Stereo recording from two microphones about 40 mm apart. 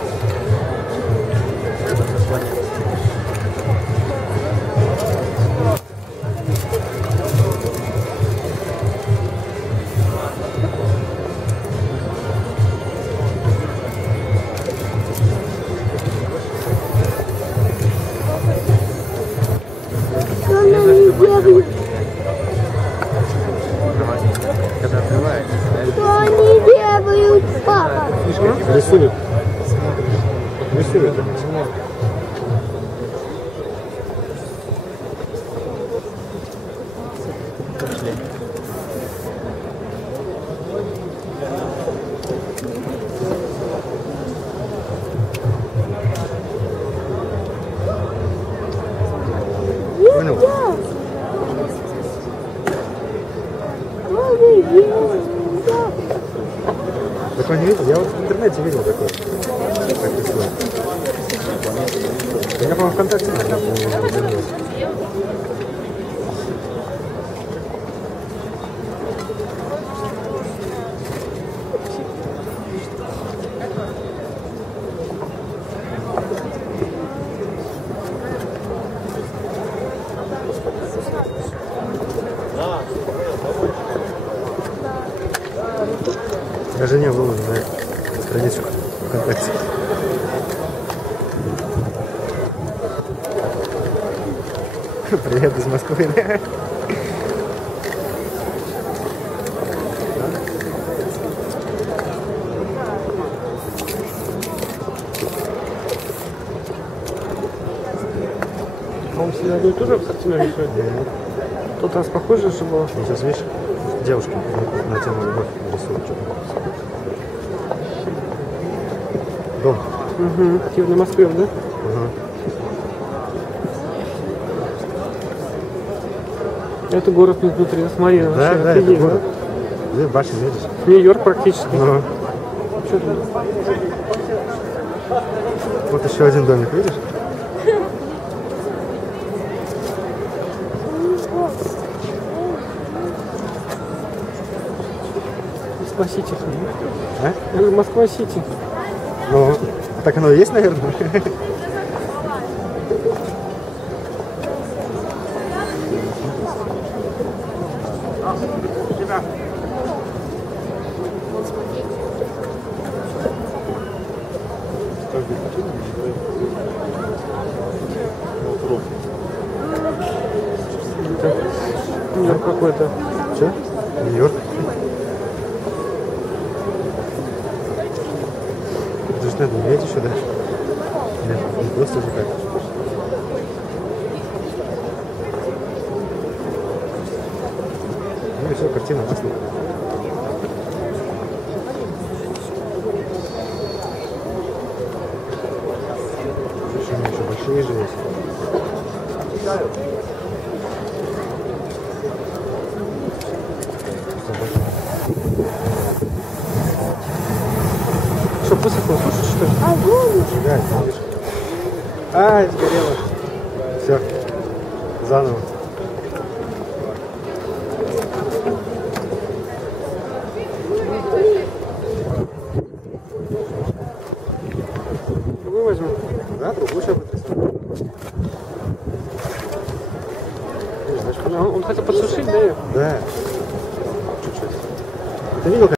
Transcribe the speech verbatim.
Рисует. Рисует. Пошли. Понял? Такое не видел? Я вот в интернете видел такое. Я, по-моему, ВКонтакте тогда был. Я жене выложу на страничку ВКонтакте. Привет из Москвы. Он всегда будет тоже в картину рисует? В тот раз похоже, что было. Сейчас видишь, девушки на тему любовь рисуют что-то. Дом. Угу. Активный Москве, да? Угу. Это город внутри, смотри, да, вообще да, это город. Две башни, видишь? Нью-Йорк практически. Ну. Что тут? Вот еще один домик, видишь? Москва-Сити. А? Я говорю, Москва-Сити. Ну, так оно и есть, наверное. Нью-Йорк какой-то. Че? Нью-Йорк? Ты же надо уметь еще дальше. Нет, не просто же так. Ну и все, картина классная. Еще, еще большие же есть. Что, высохло, слушай, что ли? Огонь! Сжигает, видишь? А, сгорело. Все, заново. Другую возьму? Да, другую сейчас потрясаю. Он, он хотел подсушить, да? Да. Чуть-чуть. Ты видел, как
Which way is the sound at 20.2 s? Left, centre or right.
Centre.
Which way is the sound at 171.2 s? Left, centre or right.
Centre.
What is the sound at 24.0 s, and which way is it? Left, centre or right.
Speech, centre.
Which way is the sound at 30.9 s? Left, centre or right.
Centre.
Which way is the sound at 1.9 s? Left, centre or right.
Centre.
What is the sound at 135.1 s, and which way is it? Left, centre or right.
Chatter, centre.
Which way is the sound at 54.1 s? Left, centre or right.
Centre.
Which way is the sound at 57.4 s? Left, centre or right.
Centre.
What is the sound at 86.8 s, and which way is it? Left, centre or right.
Bird, centre.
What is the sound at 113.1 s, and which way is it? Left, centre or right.
Speech, left.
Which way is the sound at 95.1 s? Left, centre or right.
Centre.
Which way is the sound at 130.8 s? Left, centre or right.
Centre.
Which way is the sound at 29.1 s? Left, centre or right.
Centre.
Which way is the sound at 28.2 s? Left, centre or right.
Centre.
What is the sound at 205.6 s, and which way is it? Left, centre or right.
Vehicle, centre.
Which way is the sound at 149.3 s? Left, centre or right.
Centre.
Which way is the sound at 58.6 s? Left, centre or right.
Centre.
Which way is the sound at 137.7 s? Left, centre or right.
Centre.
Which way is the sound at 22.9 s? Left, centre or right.
Centre.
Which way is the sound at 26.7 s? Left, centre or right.
Left.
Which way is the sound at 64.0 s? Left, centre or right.
Centre.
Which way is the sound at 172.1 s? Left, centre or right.
Centre.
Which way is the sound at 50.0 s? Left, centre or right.
Centre.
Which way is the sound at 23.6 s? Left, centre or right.
Centre.